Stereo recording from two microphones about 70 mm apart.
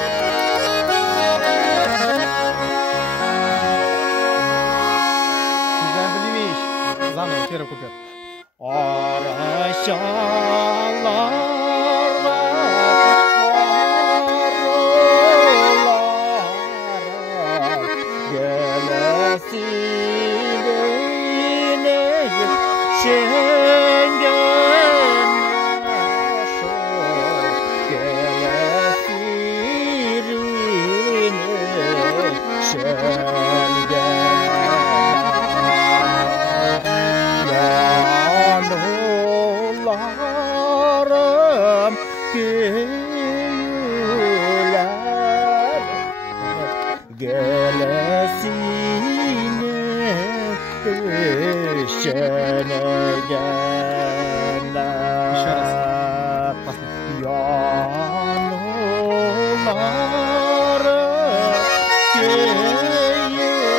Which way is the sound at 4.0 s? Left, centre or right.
Left.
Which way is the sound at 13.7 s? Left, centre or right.
Left.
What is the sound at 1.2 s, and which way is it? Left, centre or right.
Accordion, centre.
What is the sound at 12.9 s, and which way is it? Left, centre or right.
Accordion, left.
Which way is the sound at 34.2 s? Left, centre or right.
Left.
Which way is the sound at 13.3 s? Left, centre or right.
Left.